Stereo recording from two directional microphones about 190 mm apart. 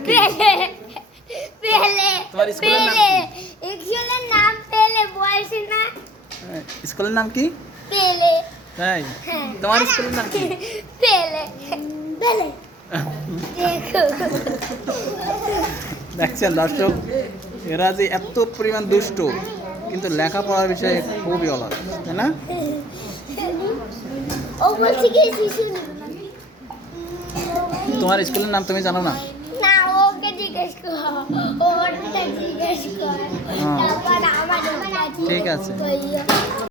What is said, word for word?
পেলে পেলে তোমার স্কুলের নাম কি? স্কুলের নাম পেলে বলছি না। স্কুলের নাম কি? পেলে। তাই তোমার স্কুলের নাম কি? পেলে পেলে। দেখো দেখছেন দর্শক, এরা যে এত পরিমাণ দুষ্ট কিন্তু লেখাপড়ার বিষয়ে খুবই অলস, তাই না? তোমার স্কুলের নাম তুমি জানো না? না, ওকে জিজ্ঞেস করো, ওটা জিজ্ঞেস করো। ঠিক আছে।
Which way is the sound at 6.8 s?
10° left (ahead or behind).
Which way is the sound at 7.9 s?
25° left (ahead or behind).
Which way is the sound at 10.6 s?
Centre (ahead or behind).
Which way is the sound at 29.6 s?
20° left (ahead or behind).